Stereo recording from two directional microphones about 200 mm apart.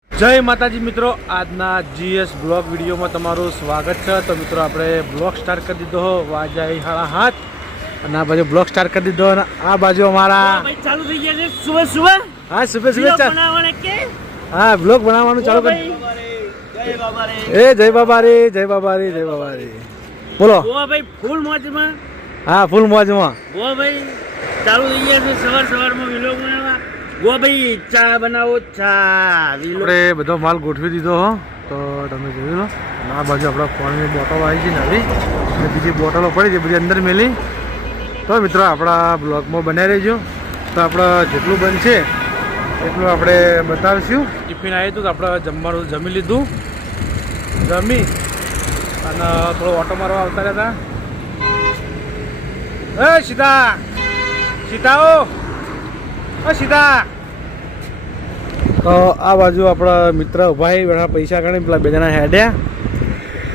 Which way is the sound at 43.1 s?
10° right (ahead or behind).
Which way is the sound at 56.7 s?
10° right (ahead or behind).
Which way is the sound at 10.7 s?
20° right (ahead or behind).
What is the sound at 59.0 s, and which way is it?
Speech, 20° left (ahead or behind).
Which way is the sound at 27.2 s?
20° right (ahead or behind).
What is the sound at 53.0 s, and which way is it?
A man's voice, 10° right (ahead or behind).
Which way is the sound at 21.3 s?
15° right (ahead or behind).